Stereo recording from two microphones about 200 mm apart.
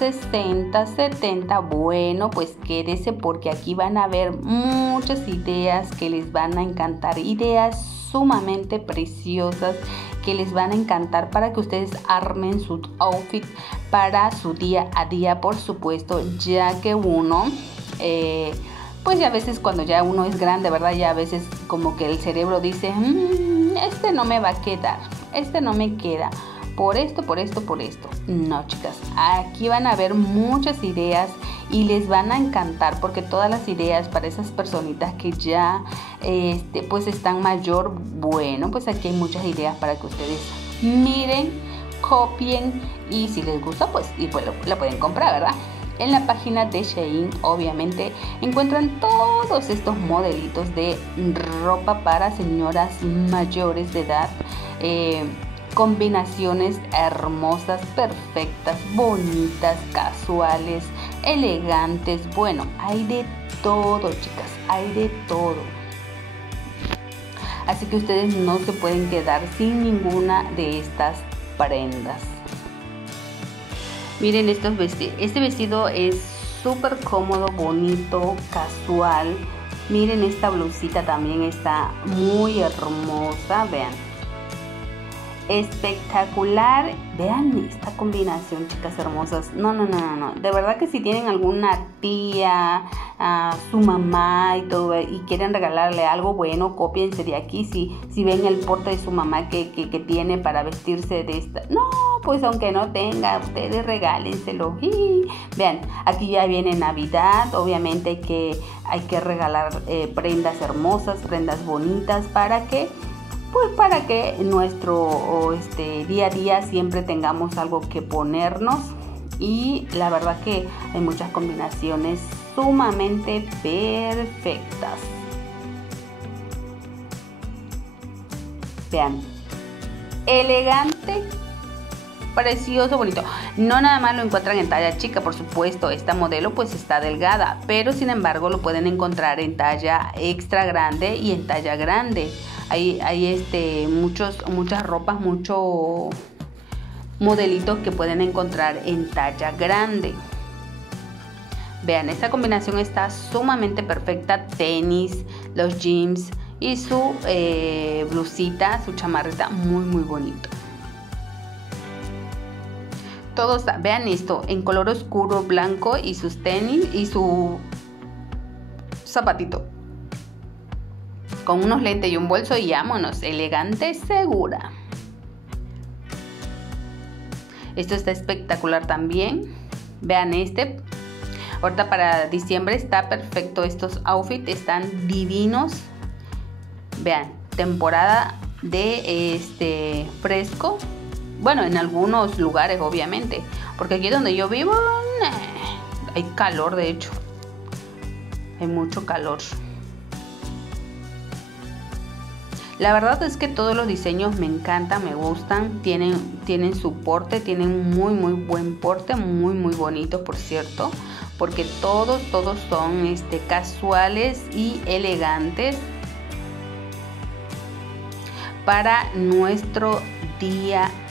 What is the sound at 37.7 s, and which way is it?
Speech, centre (ahead or behind).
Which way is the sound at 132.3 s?
Centre (ahead or behind).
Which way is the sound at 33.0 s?
15° left (ahead or behind).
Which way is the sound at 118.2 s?
10° left (ahead or behind).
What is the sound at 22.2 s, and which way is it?
Speech, 15° left (ahead or behind).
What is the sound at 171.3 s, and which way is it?
Speech, centre (ahead or behind).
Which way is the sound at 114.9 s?
Centre (ahead or behind).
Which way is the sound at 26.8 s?
5° right (ahead or behind).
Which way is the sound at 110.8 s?
10° left (ahead or behind).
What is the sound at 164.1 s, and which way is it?
Speech, centre (ahead or behind).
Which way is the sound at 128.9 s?
Centre (ahead or behind).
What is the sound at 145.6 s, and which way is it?
Speech, 20° right (ahead or behind).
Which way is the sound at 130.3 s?
10° left (ahead or behind).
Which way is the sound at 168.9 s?
Centre (ahead or behind).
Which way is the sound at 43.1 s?
15° left (ahead or behind).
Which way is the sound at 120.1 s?
Centre (ahead or behind).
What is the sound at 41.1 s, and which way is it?
Speech, 15° left (ahead or behind).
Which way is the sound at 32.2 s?
Centre (ahead or behind).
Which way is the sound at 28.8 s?
10° left (ahead or behind).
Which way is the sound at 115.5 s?
10° left (ahead or behind).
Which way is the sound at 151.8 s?
Centre (ahead or behind).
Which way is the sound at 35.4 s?
10° left (ahead or behind).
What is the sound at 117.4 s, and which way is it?
Speech, centre (ahead or behind).